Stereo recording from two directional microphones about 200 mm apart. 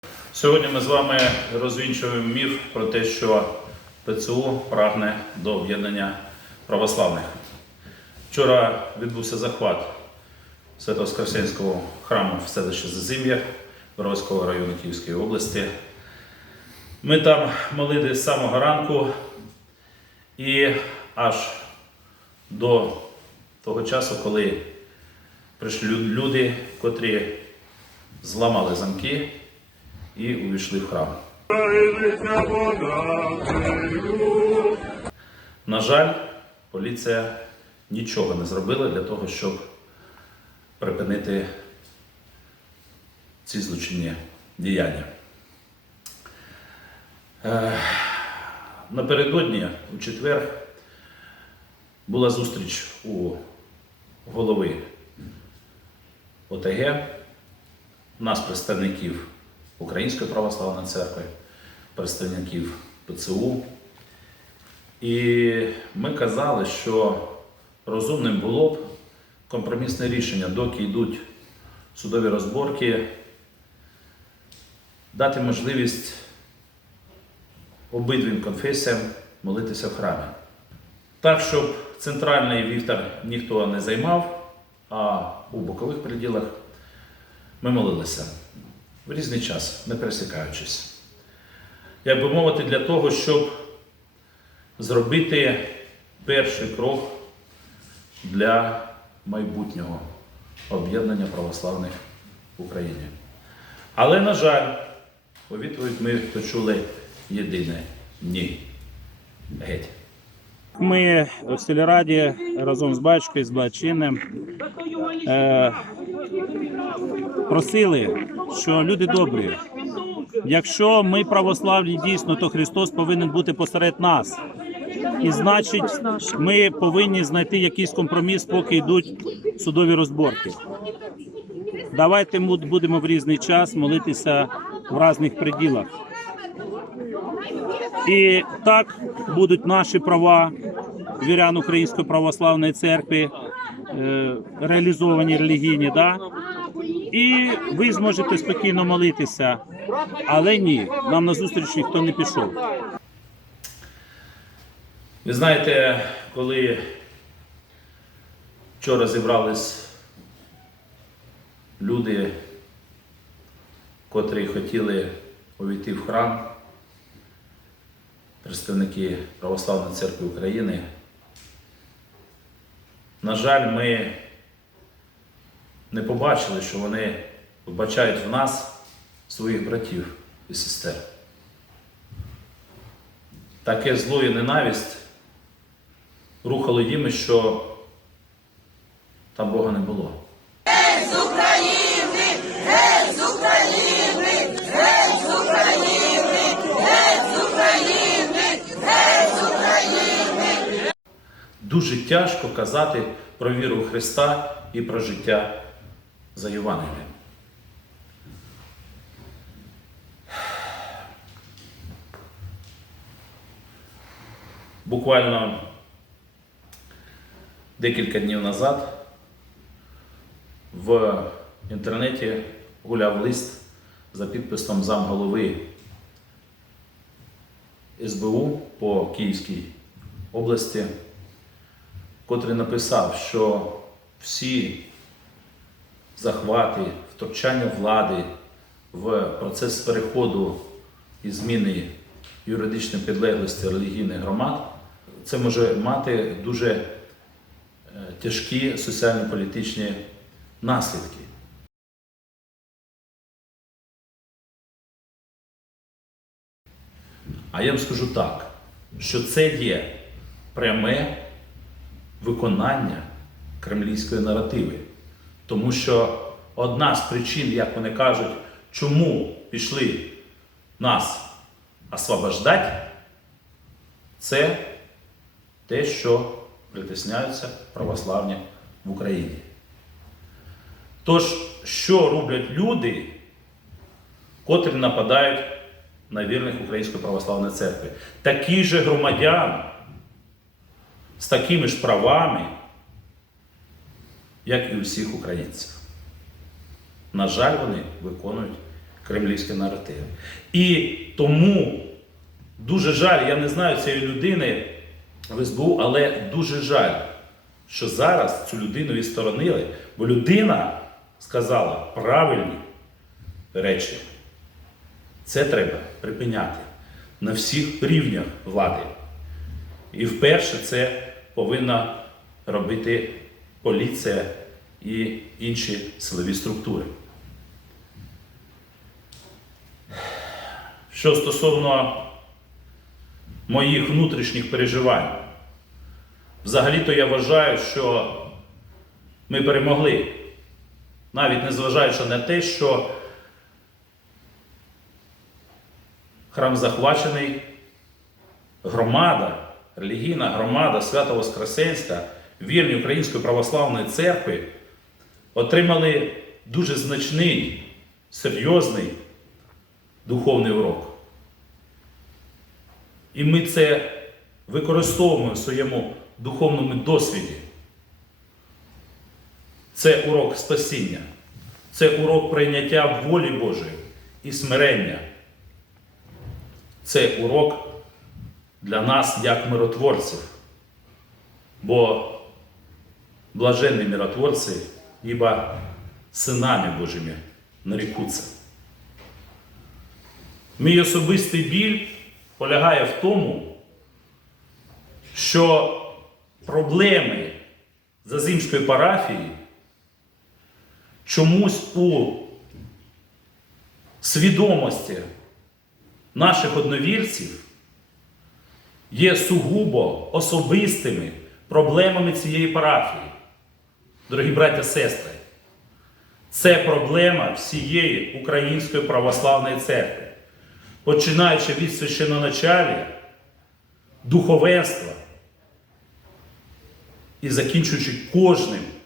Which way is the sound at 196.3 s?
10° right (ahead or behind).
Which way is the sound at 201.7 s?
Centre (ahead or behind).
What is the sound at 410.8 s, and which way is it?
A man's voice, centre (ahead or behind).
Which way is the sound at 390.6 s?
Centre (ahead or behind).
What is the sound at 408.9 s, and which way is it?
A man's voice, centre (ahead or behind).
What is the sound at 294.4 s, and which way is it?
A man's voice, centre (ahead or behind).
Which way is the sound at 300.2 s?
Centre (ahead or behind).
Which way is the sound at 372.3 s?
Centre (ahead or behind).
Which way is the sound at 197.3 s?
Centre (ahead or behind).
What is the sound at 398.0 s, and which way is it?
Speech, centre (ahead or behind).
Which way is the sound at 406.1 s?
Centre (ahead or behind).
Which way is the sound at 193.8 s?
10° right (ahead or behind).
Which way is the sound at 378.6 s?
Centre (ahead or behind).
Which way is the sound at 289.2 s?
5° left (ahead or behind).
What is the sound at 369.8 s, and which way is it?
A man's voice, centre (ahead or behind).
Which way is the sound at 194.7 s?
10° right (ahead or behind).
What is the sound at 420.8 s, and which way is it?
A man's voice, centre (ahead or behind).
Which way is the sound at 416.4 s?
Centre (ahead or behind).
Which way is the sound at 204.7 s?
Centre (ahead or behind).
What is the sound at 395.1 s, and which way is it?
A man's voice, centre (ahead or behind).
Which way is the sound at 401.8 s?
10° right (ahead or behind).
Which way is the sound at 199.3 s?
15° left (ahead or behind).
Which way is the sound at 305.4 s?
Centre (ahead or behind).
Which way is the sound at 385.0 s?
Centre (ahead or behind).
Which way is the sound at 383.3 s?
Centre (ahead or behind).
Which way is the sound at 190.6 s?
Centre (ahead or behind).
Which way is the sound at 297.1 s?
Centre (ahead or behind).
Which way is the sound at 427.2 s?
Centre (ahead or behind).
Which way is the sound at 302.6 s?
Centre (ahead or behind).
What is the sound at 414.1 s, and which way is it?
A man's voice, centre (ahead or behind).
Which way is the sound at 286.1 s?
Centre (ahead or behind).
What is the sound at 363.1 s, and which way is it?
A man's voice, centre (ahead or behind).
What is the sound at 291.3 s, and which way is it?
A man's voice, centre (ahead or behind).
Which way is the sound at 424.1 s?
Centre (ahead or behind).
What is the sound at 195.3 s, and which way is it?
Chatter, 10° right (ahead or behind).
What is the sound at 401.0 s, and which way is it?
Speech, 5° left (ahead or behind).